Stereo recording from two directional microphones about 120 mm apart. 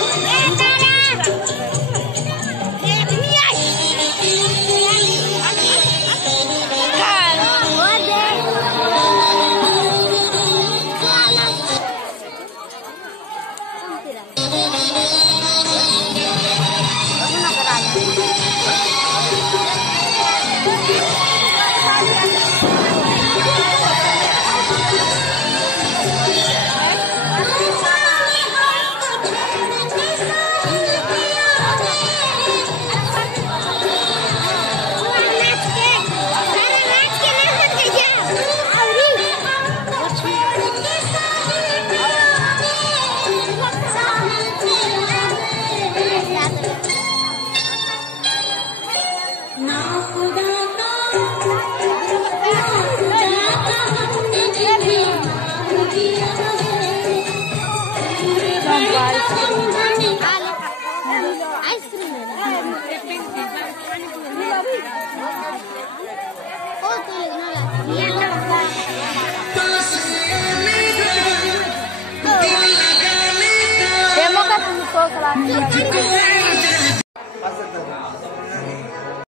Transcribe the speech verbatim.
Demo kan tuh kelas.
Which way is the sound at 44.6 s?
Centre (ahead or behind).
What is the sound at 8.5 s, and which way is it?
Music, 15° right (ahead or behind).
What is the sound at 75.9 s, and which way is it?
Music, 15° right (ahead or behind).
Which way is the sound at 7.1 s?
5° right (ahead or behind).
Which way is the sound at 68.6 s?
Centre (ahead or behind).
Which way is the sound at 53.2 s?
15° left (ahead or behind).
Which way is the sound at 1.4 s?
55° right (ahead or behind).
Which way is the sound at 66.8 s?
40° left (ahead or behind).